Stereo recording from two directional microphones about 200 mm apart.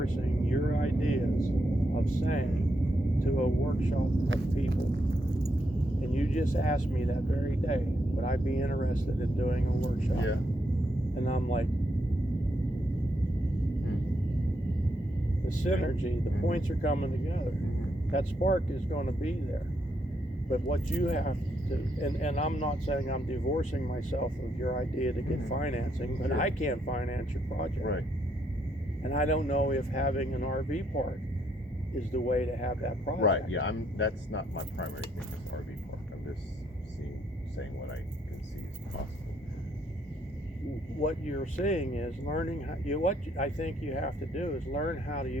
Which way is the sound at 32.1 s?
35° left (ahead or behind).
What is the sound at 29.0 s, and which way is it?
Speech, 35° left (ahead or behind).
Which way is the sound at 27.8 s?
65° left (ahead or behind).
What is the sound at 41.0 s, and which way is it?
Speech, 40° left (ahead or behind).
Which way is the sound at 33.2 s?
70° left (ahead or behind).